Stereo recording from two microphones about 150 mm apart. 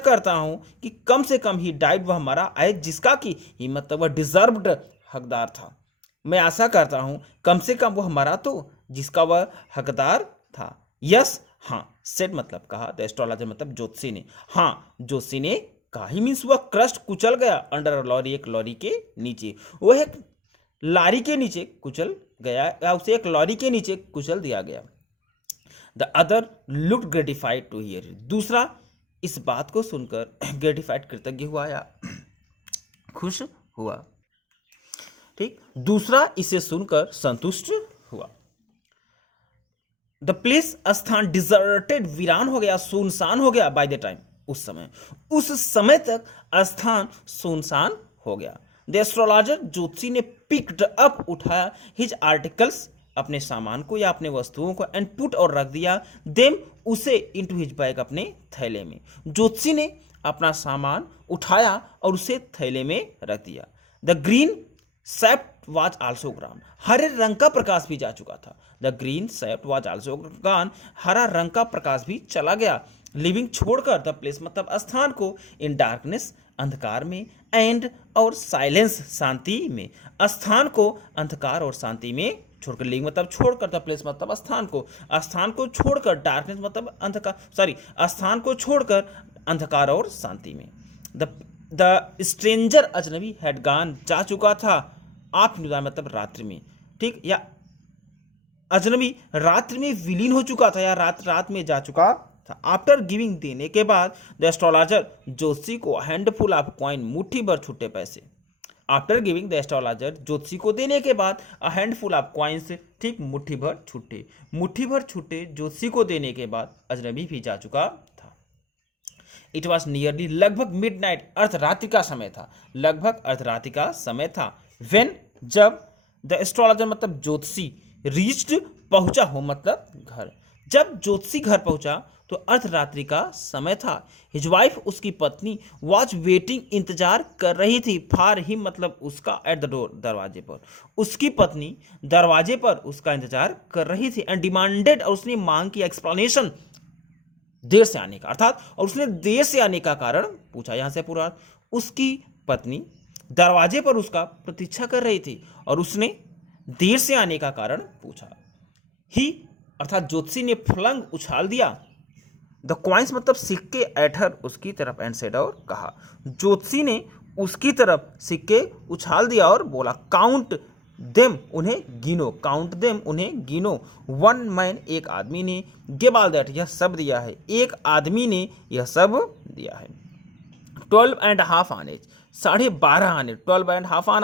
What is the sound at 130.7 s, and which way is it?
A man's voice, 50° left (ahead or behind).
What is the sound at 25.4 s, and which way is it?
Speech, 45° left (ahead or behind).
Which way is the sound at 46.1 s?
50° left (ahead or behind).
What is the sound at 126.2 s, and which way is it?
A man's voice, 50° left (ahead or behind).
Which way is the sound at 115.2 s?
60° left (ahead or behind).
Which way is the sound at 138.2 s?
55° left (ahead or behind).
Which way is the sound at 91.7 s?
50° left (ahead or behind).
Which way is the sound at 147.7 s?
35° left (ahead or behind).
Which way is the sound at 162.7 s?
20° left (ahead or behind).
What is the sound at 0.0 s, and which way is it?
Speech, 45° left (ahead or behind).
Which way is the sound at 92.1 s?
55° left (ahead or behind).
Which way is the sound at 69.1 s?
45° left (ahead or behind).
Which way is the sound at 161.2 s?
55° left (ahead or behind).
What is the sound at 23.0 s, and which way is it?
Speech, 45° left (ahead or behind).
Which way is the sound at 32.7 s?
10° left (ahead or behind).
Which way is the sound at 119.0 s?
55° left (ahead or behind).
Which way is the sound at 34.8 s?
25° left (ahead or behind).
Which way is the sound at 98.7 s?
50° left (ahead or behind).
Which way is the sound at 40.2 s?
45° left (ahead or behind).